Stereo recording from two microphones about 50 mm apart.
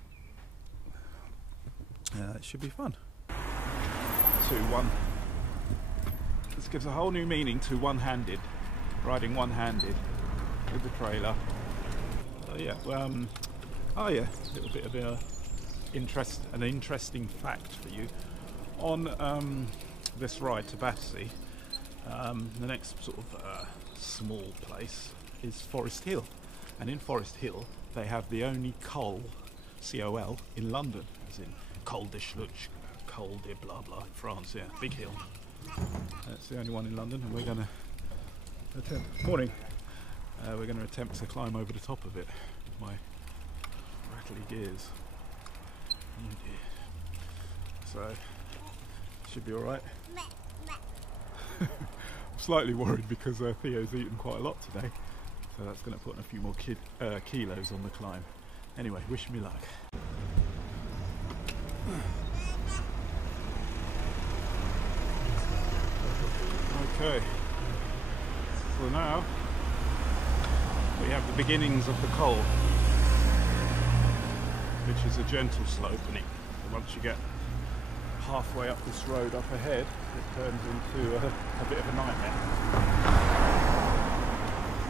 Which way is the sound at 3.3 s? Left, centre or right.
Left.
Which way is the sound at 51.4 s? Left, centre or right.
Left.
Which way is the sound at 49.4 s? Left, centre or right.
Centre.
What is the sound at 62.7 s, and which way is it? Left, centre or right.
Vehicle, left.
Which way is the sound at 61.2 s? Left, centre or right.
Left.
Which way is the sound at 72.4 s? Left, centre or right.
Right.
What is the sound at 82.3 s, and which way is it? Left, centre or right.
Speech, left.